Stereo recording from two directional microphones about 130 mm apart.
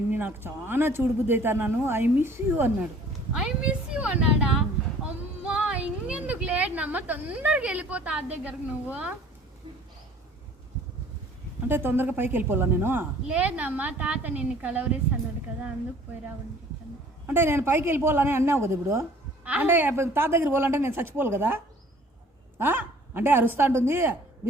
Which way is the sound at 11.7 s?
15° right (ahead or behind).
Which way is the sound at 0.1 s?
15° right (ahead or behind).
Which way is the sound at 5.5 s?
10° right (ahead or behind).